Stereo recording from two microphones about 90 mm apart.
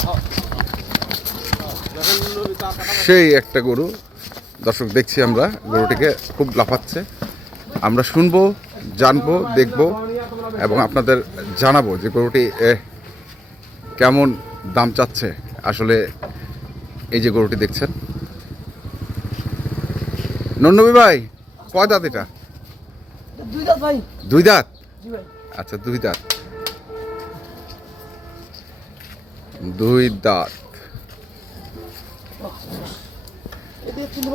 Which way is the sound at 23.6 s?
50° right (ahead or behind).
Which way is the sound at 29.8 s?
35° right (ahead or behind).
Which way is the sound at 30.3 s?
25° right (ahead or behind).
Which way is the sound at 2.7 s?
25° right (ahead or behind).